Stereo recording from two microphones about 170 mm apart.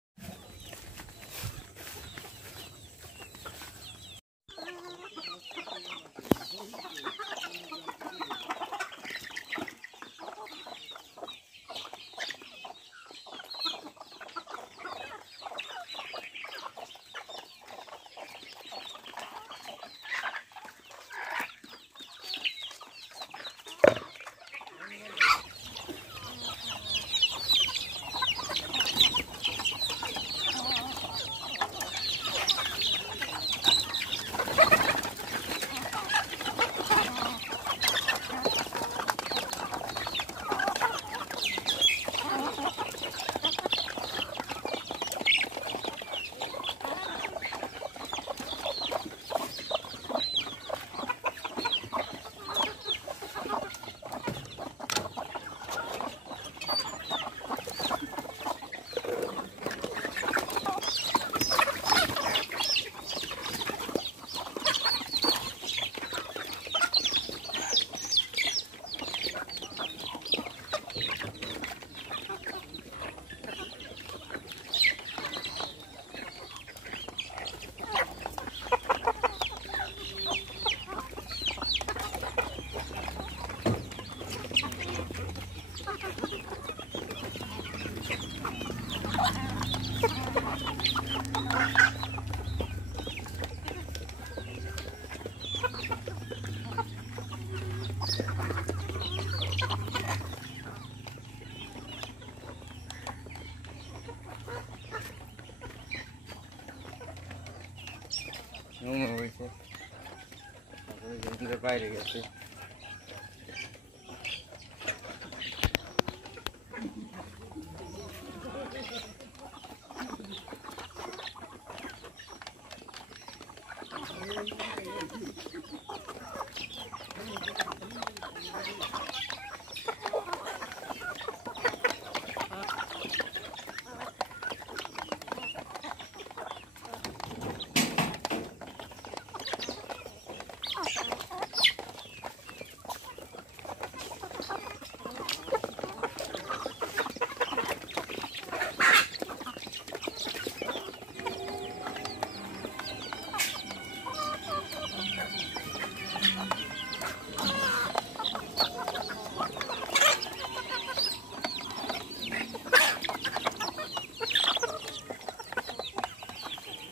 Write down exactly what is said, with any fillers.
ঘুম হয়েছে তারপরে বাইরে গেছে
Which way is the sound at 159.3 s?
15° left (ahead or behind).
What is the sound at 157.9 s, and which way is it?
Chicken, 5° right (ahead or behind).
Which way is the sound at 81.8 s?
45° right (ahead or behind).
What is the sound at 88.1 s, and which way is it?
Chicken, 45° right (ahead or behind).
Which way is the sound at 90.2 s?
25° left (ahead or behind).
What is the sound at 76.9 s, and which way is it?
Chicken, 55° left (ahead or behind).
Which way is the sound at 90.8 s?
35° left (ahead or behind).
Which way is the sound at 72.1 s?
50° left (ahead or behind).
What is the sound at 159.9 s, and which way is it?
Chicken, 35° left (ahead or behind).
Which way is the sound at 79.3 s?
35° left (ahead or behind).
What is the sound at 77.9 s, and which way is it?
Chicken, 25° left (ahead or behind).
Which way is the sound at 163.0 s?
Centre (ahead or behind).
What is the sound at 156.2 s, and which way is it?
Chicken, 15° right (ahead or behind).